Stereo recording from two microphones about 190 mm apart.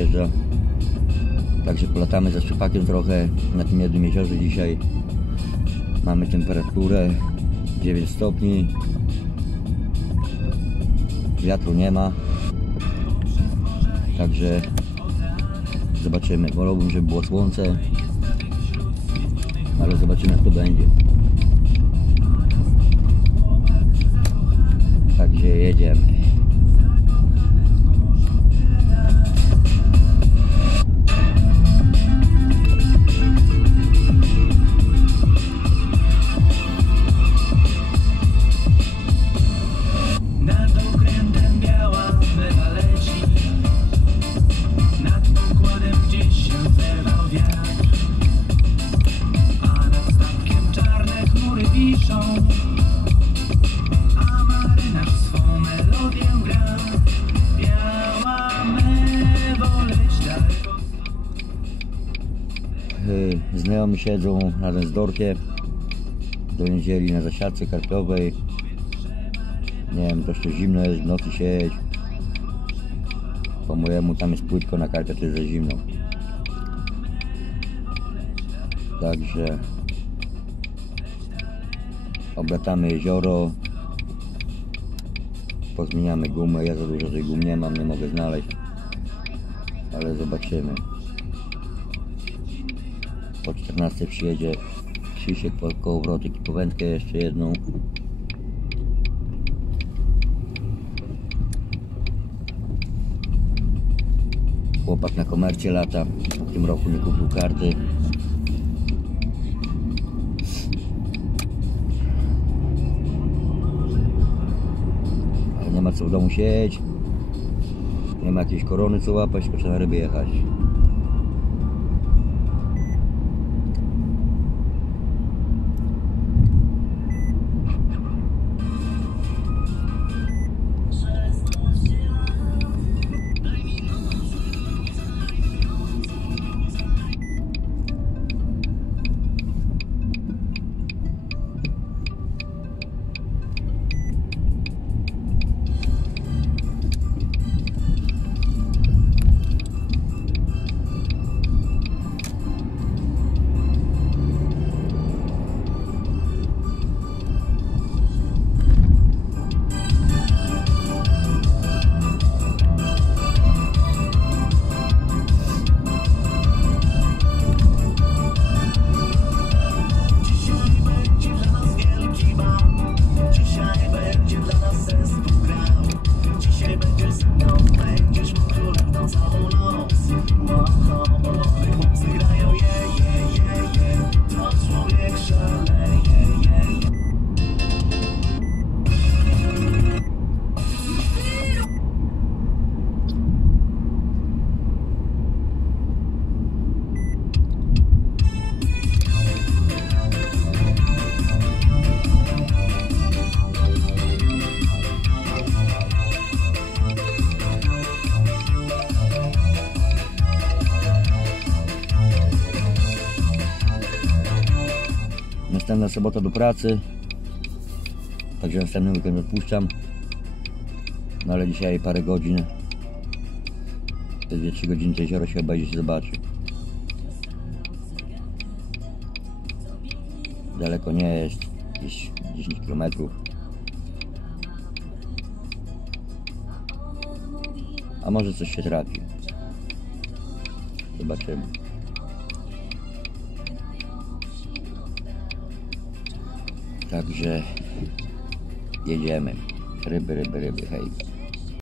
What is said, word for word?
Także polatamy za szczupakiem trochę na tym jednym jeziorze dzisiaj. Mamy temperaturę dziewięć stopni. Wiatru nie ma. Także zobaczymy. Wolałbym, żeby było słońce, ale zobaczymy, jak to będzie. Także jedziemy. Znajomi siedzą razem z Dorkiem do niedzieli na zasiadce karpiowej. Nie wiem, troszkę zimno jest w nocy siedzieć. Po mojemu tam jest płytko na karpia, to jest za zimno. Także oblatamy jezioro, pozmieniamy gumę. Ja za dużo tej gum nie mam, nie mogę znaleźć, ale zobaczymy. Po czternastej przyjedzie Krzysiek po kołowrotek i po wędkę jeszcze jedną. Chłopak na komercie lata, w tym roku nie kupił karty. Ale nie ma co w domu siedzieć, nie ma jakiejś korony co łapać, tylko trzeba na ryby jechać. Następna sobota do pracy, także następny weekend odpuszczam. No ale dzisiaj parę godzin, te dwie trzy godziny to jezioro się obejdzie, się zobaczy. Daleko nie jest, gdzieś dziesięć kilometrów. A może coś się trafi. Zobaczymy. Także jedziemy. Ryby, ryby, ryby, hej.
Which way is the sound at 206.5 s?
45° right (ahead or behind).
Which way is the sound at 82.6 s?
45° left (ahead or behind).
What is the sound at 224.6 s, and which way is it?
Speech, 45° left (ahead or behind).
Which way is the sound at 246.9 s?
45° left (ahead or behind).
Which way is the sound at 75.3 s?
10° right (ahead or behind).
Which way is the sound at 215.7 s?
45° left (ahead or behind).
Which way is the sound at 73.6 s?
40° left (ahead or behind).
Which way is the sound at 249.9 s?
10° right (ahead or behind).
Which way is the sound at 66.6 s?
10° right (ahead or behind).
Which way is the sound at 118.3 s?
45° left (ahead or behind).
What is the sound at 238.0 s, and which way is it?
Speech, 45° left (ahead or behind).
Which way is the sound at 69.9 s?
45° left (ahead or behind).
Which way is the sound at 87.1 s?
10° right (ahead or behind).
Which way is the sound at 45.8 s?
50° right (ahead or behind).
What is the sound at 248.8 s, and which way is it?
Speech, 40° left (ahead or behind).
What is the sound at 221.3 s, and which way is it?
Speech, 45° left (ahead or behind).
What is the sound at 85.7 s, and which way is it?
Speech, 40° left (ahead or behind).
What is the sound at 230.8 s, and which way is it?
Speech, 40° left (ahead or behind).